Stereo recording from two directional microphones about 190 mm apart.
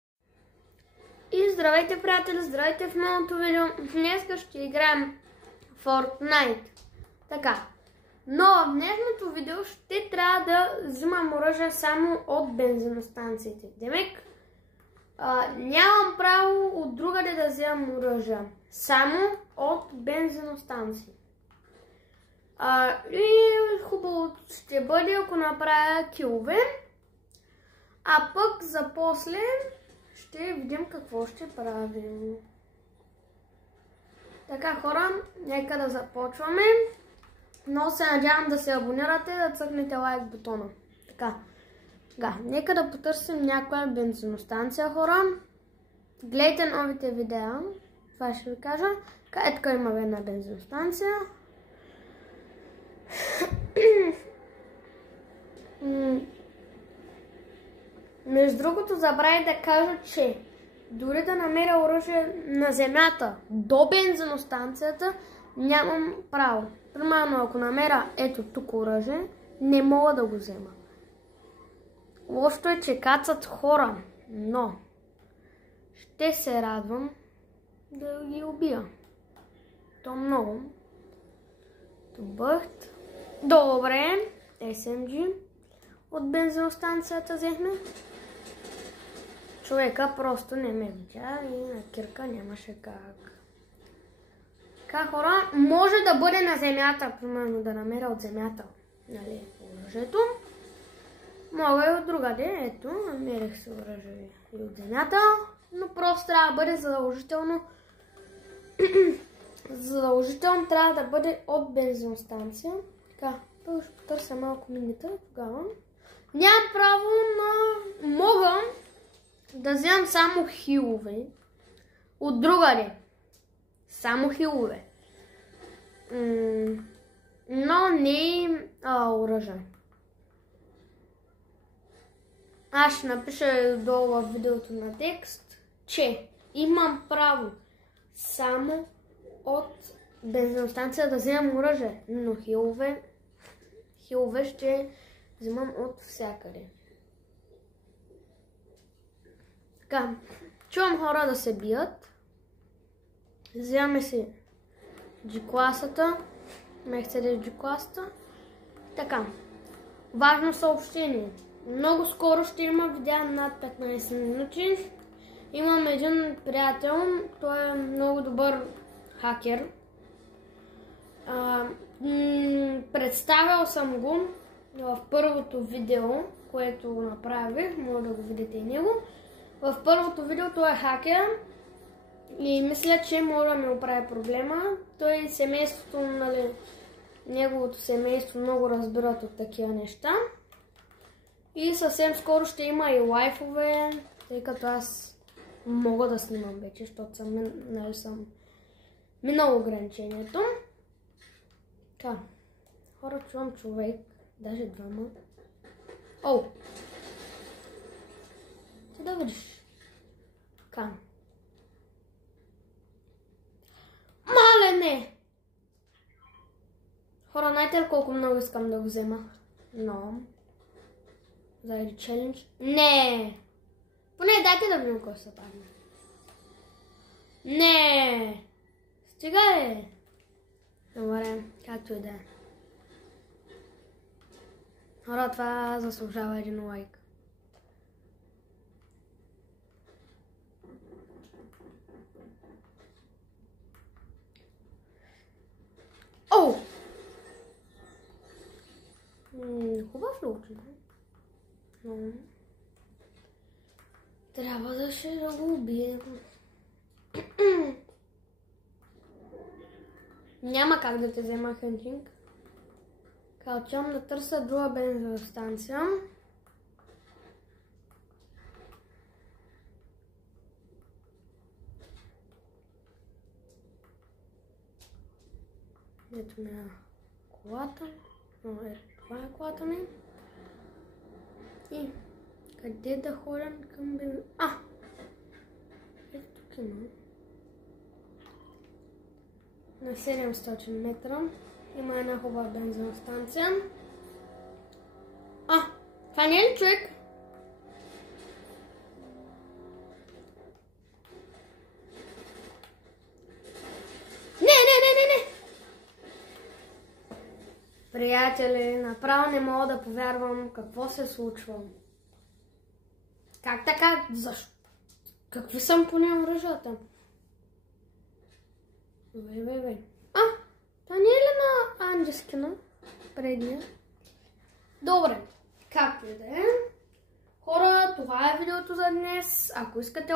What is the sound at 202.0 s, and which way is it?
A woman's voice, 25° left (ahead or behind).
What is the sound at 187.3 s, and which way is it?
A child's voice, 25° left (ahead or behind).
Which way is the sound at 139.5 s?
25° left (ahead or behind).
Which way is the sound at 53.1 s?
15° left (ahead or behind).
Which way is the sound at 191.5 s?
30° left (ahead or behind).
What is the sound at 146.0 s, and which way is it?
A woman's voice, 20° left (ahead or behind).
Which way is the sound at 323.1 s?
15° right (ahead or behind).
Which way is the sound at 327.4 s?
40° right (ahead or behind).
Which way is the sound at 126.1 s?
5° right (ahead or behind).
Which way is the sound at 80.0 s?
10° left (ahead or behind).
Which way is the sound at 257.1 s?
25° left (ahead or behind).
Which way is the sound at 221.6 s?
25° left (ahead or behind).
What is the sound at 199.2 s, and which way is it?
A woman's voice, 25° left (ahead or behind).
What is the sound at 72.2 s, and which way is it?
Speech, 15° right (ahead or behind).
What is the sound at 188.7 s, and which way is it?
A woman's voice, 25° left (ahead or behind).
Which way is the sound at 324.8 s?
25° right (ahead or behind).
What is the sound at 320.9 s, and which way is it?
A child's voice, 20° left (ahead or behind).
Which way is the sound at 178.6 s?
30° left (ahead or behind).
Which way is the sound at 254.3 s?
25° left (ahead or behind).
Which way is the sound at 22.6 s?
10° left (ahead or behind).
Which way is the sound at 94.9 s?
15° right (ahead or behind).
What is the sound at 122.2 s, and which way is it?
A woman's voice, 5° right (ahead or behind).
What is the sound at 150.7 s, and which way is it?
A woman's voice, centre (ahead or behind).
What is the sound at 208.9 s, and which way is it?
Speech, 25° left (ahead or behind).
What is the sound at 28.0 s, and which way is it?
A woman's voice, 10° right (ahead or behind).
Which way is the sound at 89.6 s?
15° left (ahead or behind).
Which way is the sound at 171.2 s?
25° left (ahead or behind).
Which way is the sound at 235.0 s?
Centre (ahead or behind).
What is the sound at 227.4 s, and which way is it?
A woman's voice, 25° left (ahead or behind).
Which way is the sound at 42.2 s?
10° right (ahead or behind).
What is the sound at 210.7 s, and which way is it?
Speech, 25° left (ahead or behind).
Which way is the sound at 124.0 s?
5° right (ahead or behind).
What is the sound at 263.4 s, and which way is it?
A woman's voice, 25° left (ahead or behind).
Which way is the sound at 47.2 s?
15° right (ahead or behind).